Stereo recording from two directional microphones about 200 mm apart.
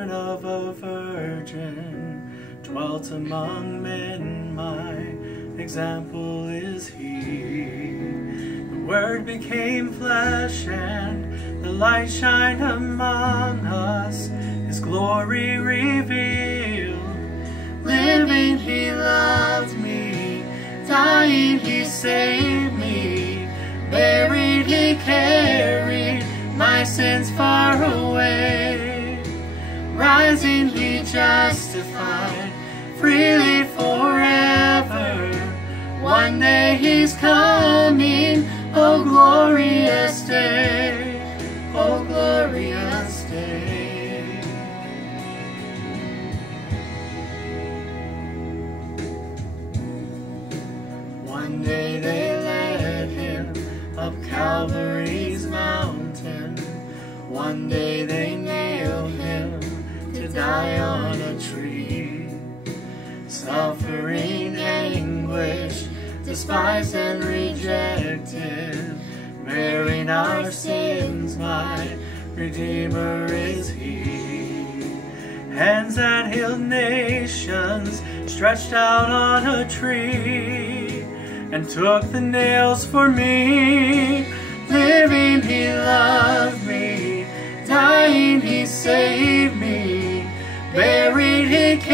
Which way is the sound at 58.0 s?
10° left (ahead or behind).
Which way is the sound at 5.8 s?
10° left (ahead or behind).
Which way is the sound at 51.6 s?
5° right (ahead or behind).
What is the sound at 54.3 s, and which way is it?
Music, centre (ahead or behind).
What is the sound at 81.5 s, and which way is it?
Music, 10° left (ahead or behind).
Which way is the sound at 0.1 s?
5° left (ahead or behind).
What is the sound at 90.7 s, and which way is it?
Music, centre (ahead or behind).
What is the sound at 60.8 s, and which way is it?
Music, 20° right (ahead or behind).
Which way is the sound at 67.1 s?
5° right (ahead or behind).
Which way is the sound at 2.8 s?
10° left (ahead or behind).